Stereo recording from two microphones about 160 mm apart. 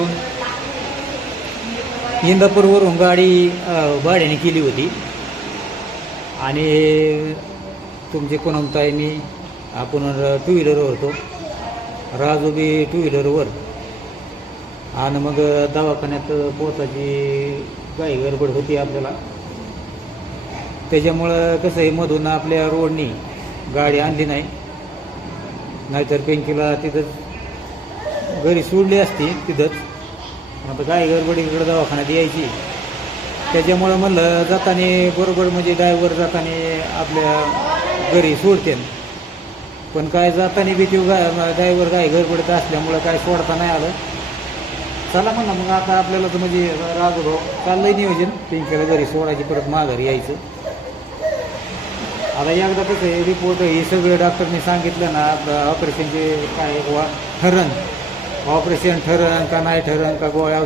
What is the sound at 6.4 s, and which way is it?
Speech, 10° right (ahead or behind).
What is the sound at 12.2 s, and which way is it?
Speech, 15° right (ahead or behind).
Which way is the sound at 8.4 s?
15° right (ahead or behind).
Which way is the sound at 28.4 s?
20° right (ahead or behind).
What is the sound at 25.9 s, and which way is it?
Speech, 15° right (ahead or behind).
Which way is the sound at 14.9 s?
20° right (ahead or behind).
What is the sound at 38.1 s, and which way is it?
Speech, 20° right (ahead or behind).